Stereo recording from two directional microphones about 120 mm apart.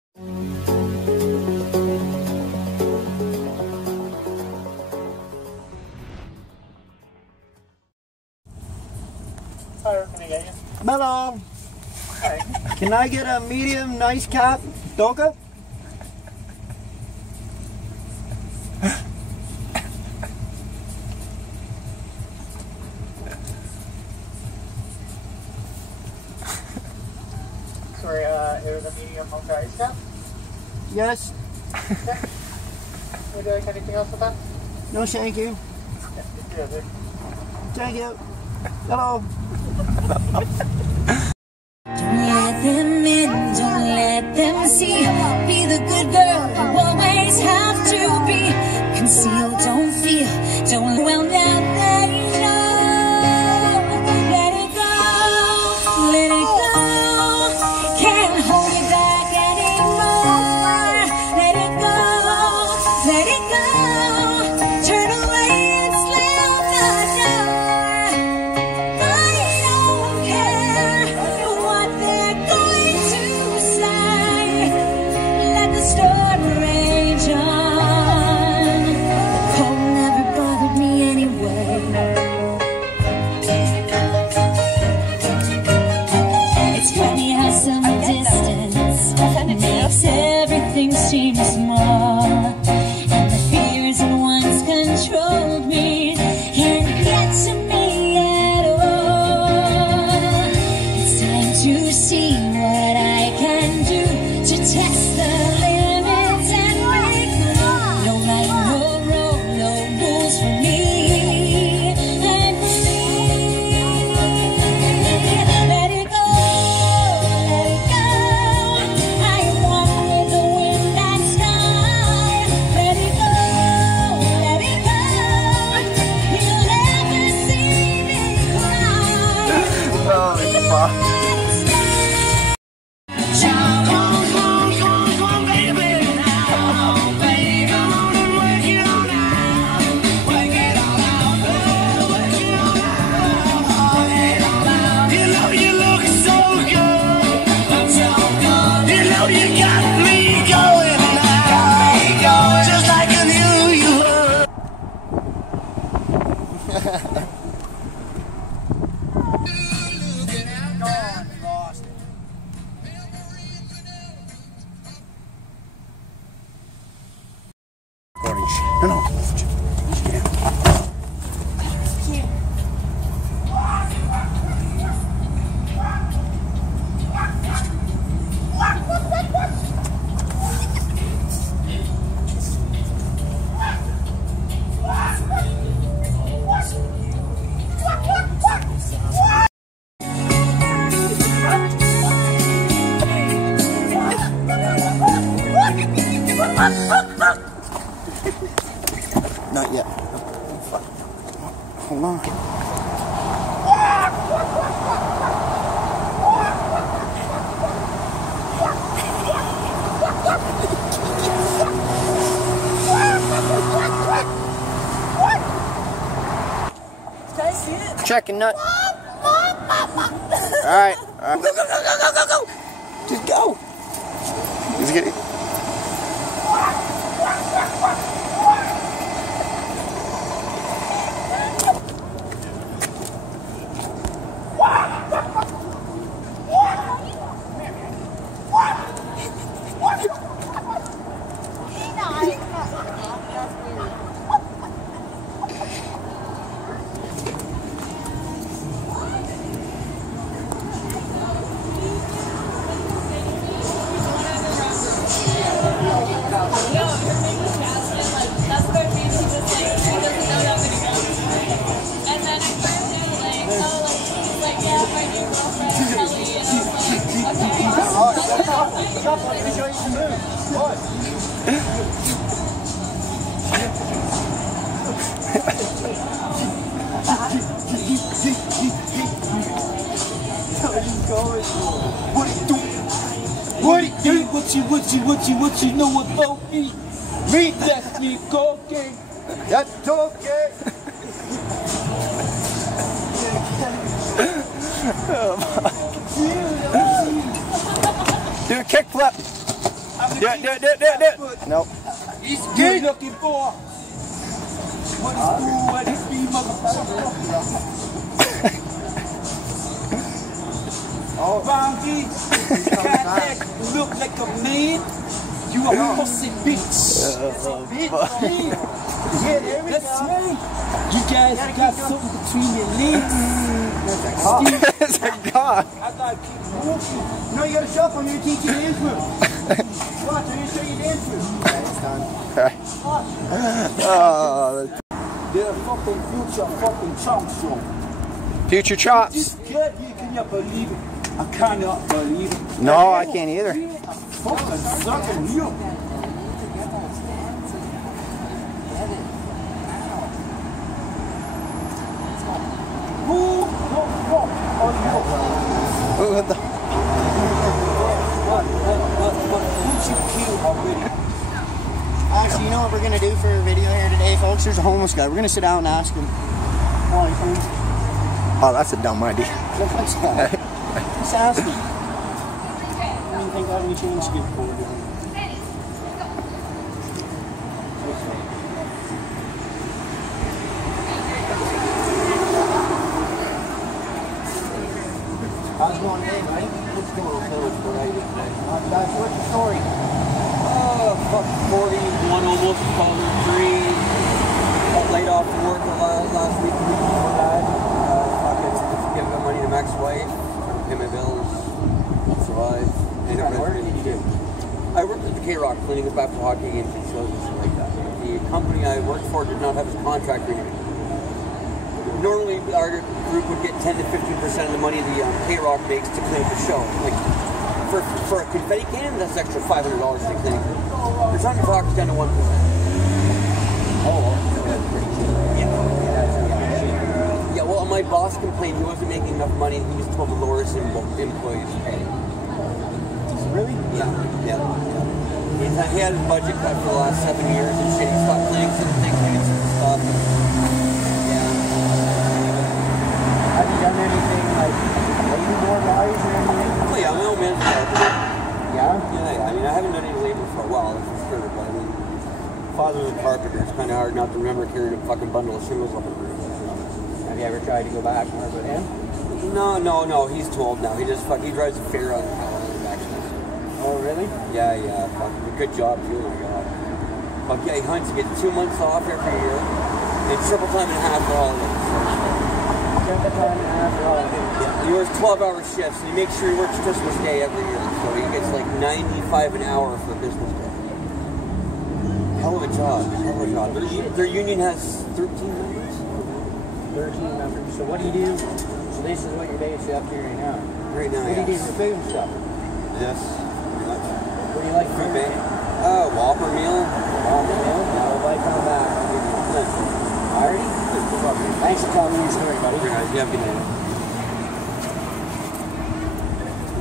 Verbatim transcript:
Hello. Hi. Can I get a medium nice cap doka? Sorry, uh, it was a medium mocha ice cap? Yes. Okay. Would you like anything else with that? No, thank you. Yeah, you thank you. Hello. Don't let them in, don't let them see. Be the good girl you always have to be. Conceal, don't feel, don't well now that you know. Let it go, let it go. Can't hold it back anymore. Let it go, let it go. Turn away and slam the door. I don't care what they're going to say. Let the storm rage on. The cold never bothered me anyway. It's funny how some distance makes everything seem small. And the fears that once controlled me can't get to me at all. It's time to see what I can do to test the limits and break through. No right, no wrong, no rules for me and for me. Let it go, let it go. I am one with the wind and sky. Let it go, let it go. You'll never see me cry. Oh, fuck. No, no. Not yet. Hold on. Can I see it? Checking nut. Alright. All right. Go, go, go, go, go, go. Just go. Just get it. Let me show you some moves. What it do? What it do? What you, what you, what you, what you know about me? Me, that's me talking. That's talking. Do a kick flip. Do it, do it, do it, do it, do it. No. He's good looking for. What is cool? What is me, motherfucker? Oh, Bongi, you look like a man. You a pussy bitch. Uh, bitch, man. Yeah, that's me. You guys got something between your legs. That's a god. I gotta keep moving. No, you got a cell phone. You're teaching dance moves. Watch, I'm gonna show you dance moves. Okay, it's done. Okay. Oh, they're fucking future fucking chomps, yo. Future chops. Just get you, can you believe it? I cannot believe it. No, I can't either. Fucking sucking you. Who the fuck are you? What the? What? What? What? What? Who'd you kill already? Actually, you know what we're gonna do for a video here today, folks? There's a homeless guy. We're gonna sit down and ask him. Oh, that's a dumb idea. What's that? Just ask him. I don't think I have any change to give forward to him. How's it going today, right? Let's go a little bit right today. Guys, what's your story? Oh, fuck, forty-one almost, probably three. Got laid off from work last, last week, the week before that. Uh, fucking giving my money to Mac's wife. Pay my bills, survive. What kind of work did you do? I worked at the K-Rock cleaning up after hockey games and shows and stuff like that. The company I worked for did not have its contract renewed. Normally, our group would get ten to fifteen percent of the money the um, K-Rock makes to clean up the show. Like for for a confetti cannon, that's extra five hundred dollars to clean. The time to talk is down to one percent. Oh, that's pretty cheap. Yeah. Yeah, well, my boss complained he wasn't making enough money and he was told to lower his employees' pay. Really? Yeah, yeah. He had, he had his budget cut for the last seven years and shit. He stopped cleaning some things and some stuff. Yeah. Have you done anything like, are you more wise or anything? Oh yeah, I'm an old man for carpenter. Yeah? Yeah, yeah. I mean, I haven't done any labor for a while, that's for sure, but I mean, father was a carpenter. It's kind of hard not to remember carrying a fucking bundle of shingles up in the roof. Have you ever tried to go back and work with him? No, no, no. He's too old now. He just fuck. He drives a fair on the back. Oh, really? Yeah, yeah. Fuck. A good job too. Oh my god. Fuck yeah. He hunts. He gets two months off every year, and triple time and a half for holidays. Triple time and a half for holidays. Yeah. He works twelve-hour shifts, and he makes sure he works Christmas Day every year. So he gets like ninety-five an hour for Christmas Day. Hell of a job. Hell of a job. Their, their union has thirteen members. thirteen members. So what do you do? So this is what your day is up to right now. Right now, What yes. do you do for food and stuff? Yes. What do you like for food? Uh, Whopper meal. Whopper meal? I'll like on back. I'll give you a listen. Alrighty? Thanks for telling me your story, buddy. You have a good night.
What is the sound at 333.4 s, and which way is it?
Speech, 20° left (ahead or behind).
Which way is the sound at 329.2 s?
5° left (ahead or behind).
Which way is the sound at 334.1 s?
Centre (ahead or behind).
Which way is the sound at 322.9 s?
15° left (ahead or behind).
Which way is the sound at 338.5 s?
5° left (ahead or behind).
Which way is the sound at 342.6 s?
15° left (ahead or behind).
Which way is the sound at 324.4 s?
5° left (ahead or behind).